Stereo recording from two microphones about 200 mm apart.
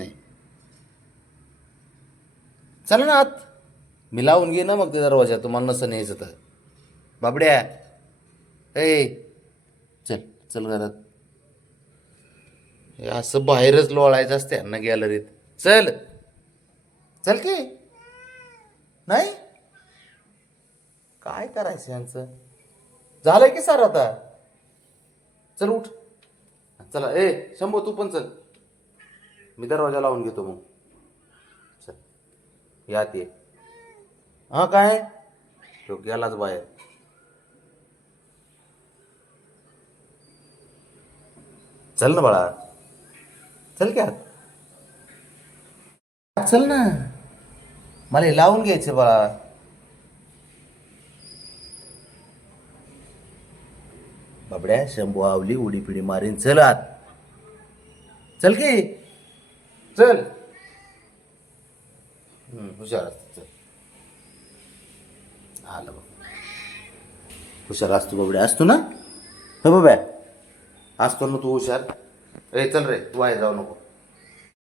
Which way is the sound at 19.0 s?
15° left (ahead or behind).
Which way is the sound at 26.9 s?
Centre (ahead or behind).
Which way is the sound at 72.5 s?
Centre (ahead or behind).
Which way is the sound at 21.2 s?
10° left (ahead or behind).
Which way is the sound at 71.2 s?
15° left (ahead or behind).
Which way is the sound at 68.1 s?
30° left (ahead or behind).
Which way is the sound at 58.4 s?
15° left (ahead or behind).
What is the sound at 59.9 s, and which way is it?
A man's voice, 15° right (ahead or behind).